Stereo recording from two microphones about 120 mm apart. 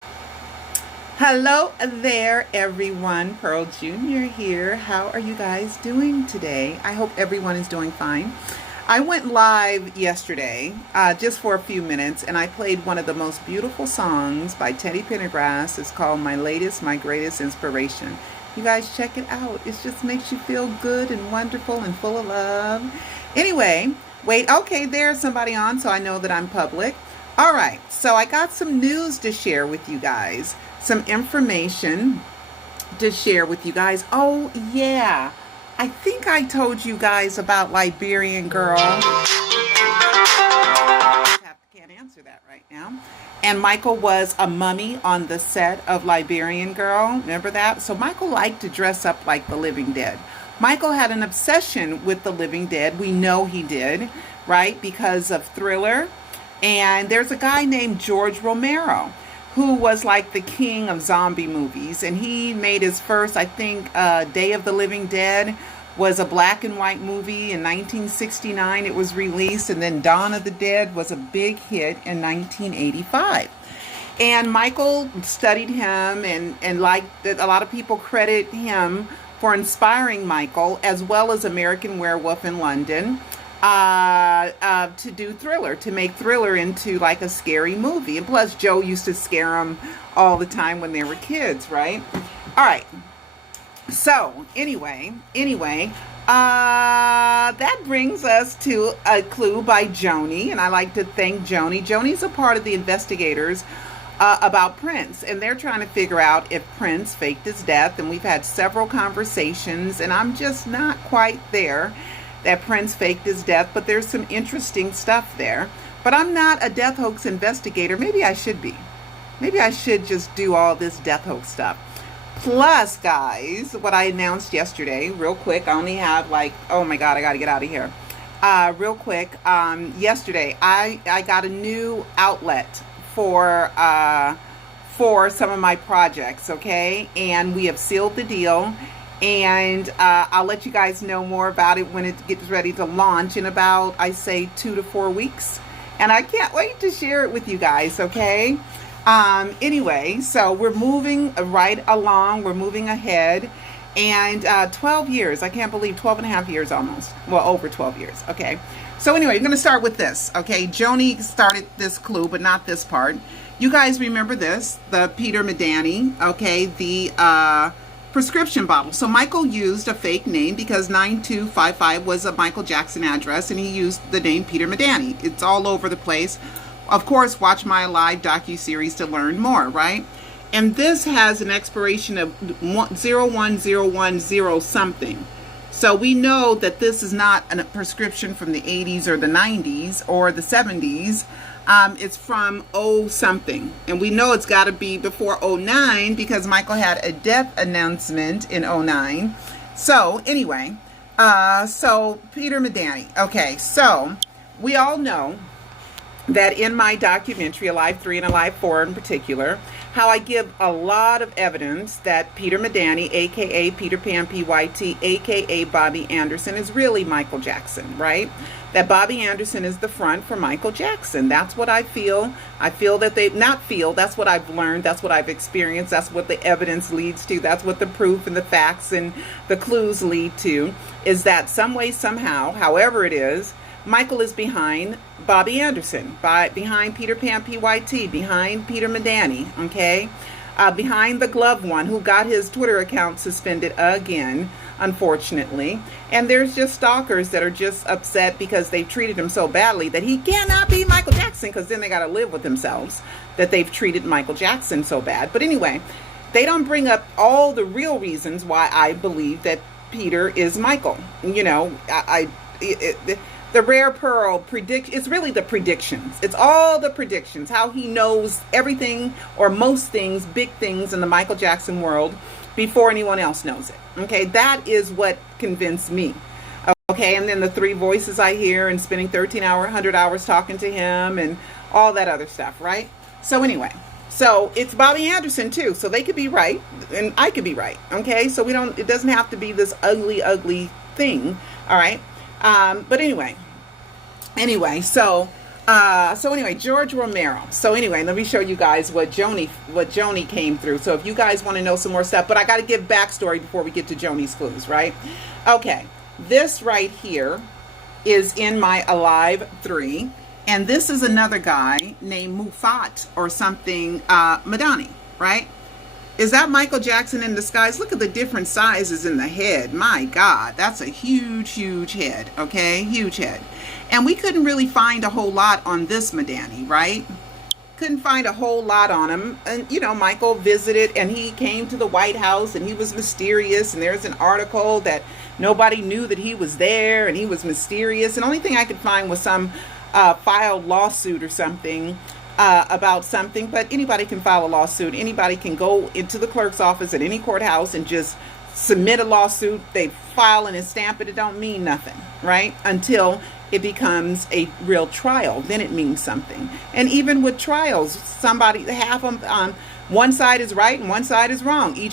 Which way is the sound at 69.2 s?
15° left (ahead or behind).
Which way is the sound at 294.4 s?
Centre (ahead or behind).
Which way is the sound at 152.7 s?
15° left (ahead or behind).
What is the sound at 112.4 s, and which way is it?
A woman's voice, 10° left (ahead or behind).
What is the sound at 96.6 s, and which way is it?
A woman's voice, 10° left (ahead or behind).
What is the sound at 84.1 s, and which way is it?
Speech, 15° left (ahead or behind).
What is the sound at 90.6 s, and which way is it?
A woman's voice, 10° left (ahead or behind).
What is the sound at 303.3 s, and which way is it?
A woman's voice, 15° left (ahead or behind).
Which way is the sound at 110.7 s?
25° left (ahead or behind).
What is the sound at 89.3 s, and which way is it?
Speech, 15° left (ahead or behind).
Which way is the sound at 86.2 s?
20° left (ahead or behind).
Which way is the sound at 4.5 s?
20° left (ahead or behind).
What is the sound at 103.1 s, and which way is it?
A woman's voice, 10° left (ahead or behind).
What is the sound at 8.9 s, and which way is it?
Speech, 40° left (ahead or behind).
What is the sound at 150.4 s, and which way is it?
A woman's voice, 15° left (ahead or behind).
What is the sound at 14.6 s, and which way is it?
Speech, 10° left (ahead or behind).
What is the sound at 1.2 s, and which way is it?
Speech, 40° left (ahead or behind).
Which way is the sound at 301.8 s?
20° left (ahead or behind).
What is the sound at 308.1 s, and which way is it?
A woman's voice, 10° left (ahead or behind).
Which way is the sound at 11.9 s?
90° right.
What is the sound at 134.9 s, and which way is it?
Speech, 15° left (ahead or behind).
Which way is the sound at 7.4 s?
15° left (ahead or behind).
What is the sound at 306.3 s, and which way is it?
A woman's voice, 15° left (ahead or behind).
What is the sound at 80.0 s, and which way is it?
Speech, 15° left (ahead or behind).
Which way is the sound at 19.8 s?
40° left (ahead or behind).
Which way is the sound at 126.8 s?
5° left (ahead or behind).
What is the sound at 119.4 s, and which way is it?
Speech, 5° left (ahead or behind).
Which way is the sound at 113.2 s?
10° left (ahead or behind).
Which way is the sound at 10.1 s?
10° left (ahead or behind).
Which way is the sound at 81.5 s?
15° left (ahead or behind).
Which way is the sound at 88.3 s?
40° left (ahead or behind).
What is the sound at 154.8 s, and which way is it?
A woman's voice, 15° left (ahead or behind).